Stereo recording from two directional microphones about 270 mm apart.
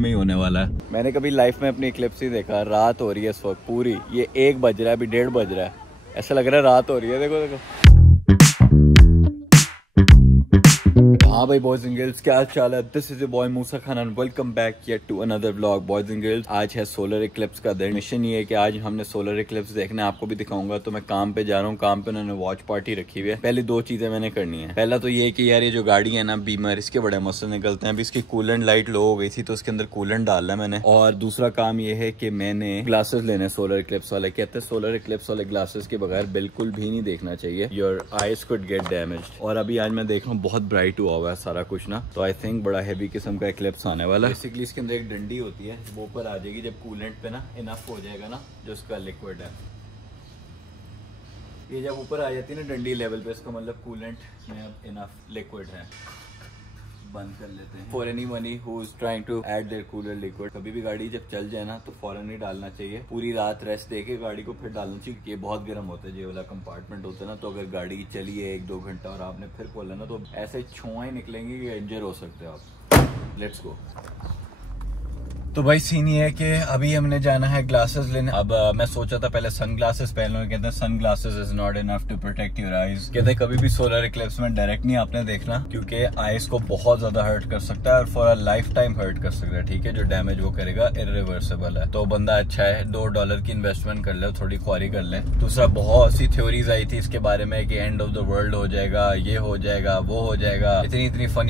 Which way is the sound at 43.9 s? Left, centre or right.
Right.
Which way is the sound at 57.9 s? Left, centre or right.
Centre.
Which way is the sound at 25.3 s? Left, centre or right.
Right.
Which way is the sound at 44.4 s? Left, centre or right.
Centre.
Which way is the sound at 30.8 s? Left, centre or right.
Right.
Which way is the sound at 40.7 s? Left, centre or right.
Right.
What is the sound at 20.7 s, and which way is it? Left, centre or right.
Speech, centre.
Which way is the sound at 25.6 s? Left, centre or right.
Centre.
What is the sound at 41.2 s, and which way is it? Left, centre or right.
Speech, centre.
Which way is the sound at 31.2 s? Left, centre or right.
Centre.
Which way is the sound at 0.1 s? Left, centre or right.
Centre.